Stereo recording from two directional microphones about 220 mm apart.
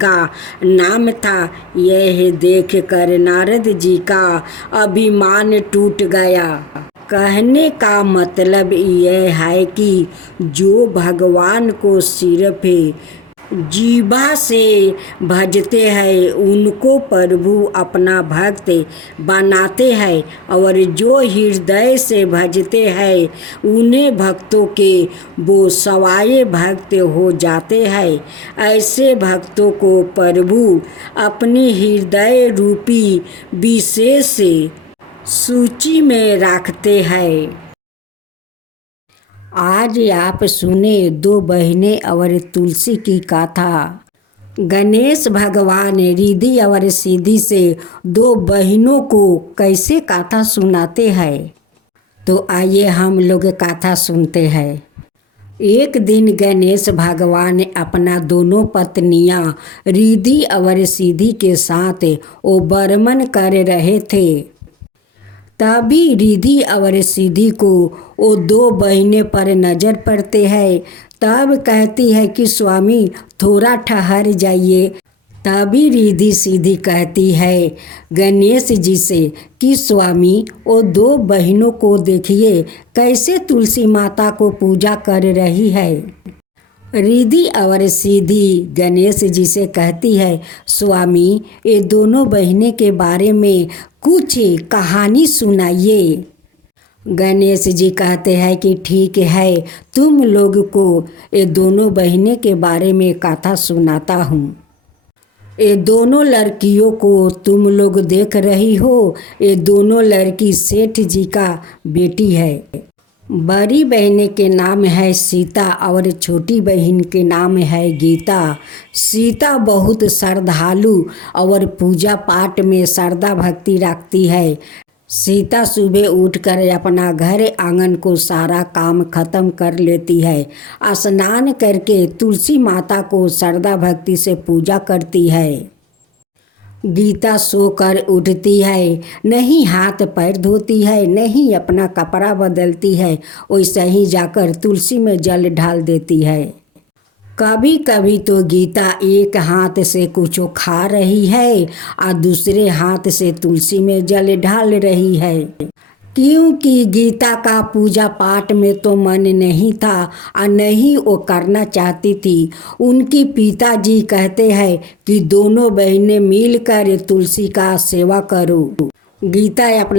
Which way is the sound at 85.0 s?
40° left (ahead or behind).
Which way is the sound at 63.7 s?
40° left (ahead or behind).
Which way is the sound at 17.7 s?
50° left (ahead or behind).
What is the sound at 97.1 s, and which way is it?
A woman's voice, 45° left (ahead or behind).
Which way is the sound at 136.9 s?
45° left (ahead or behind).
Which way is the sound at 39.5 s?
45° left (ahead or behind).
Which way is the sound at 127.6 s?
40° left (ahead or behind).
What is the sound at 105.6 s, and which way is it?
Speech, 45° left (ahead or behind).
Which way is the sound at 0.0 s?
50° left (ahead or behind).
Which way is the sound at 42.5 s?
40° left (ahead or behind).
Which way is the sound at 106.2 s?
45° left (ahead or behind).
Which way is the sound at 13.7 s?
50° left (ahead or behind).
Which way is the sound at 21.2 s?
50° left (ahead or behind).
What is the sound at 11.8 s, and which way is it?
Speech, 60° left (ahead or behind).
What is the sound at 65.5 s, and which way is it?
A woman's voice, 45° left (ahead or behind).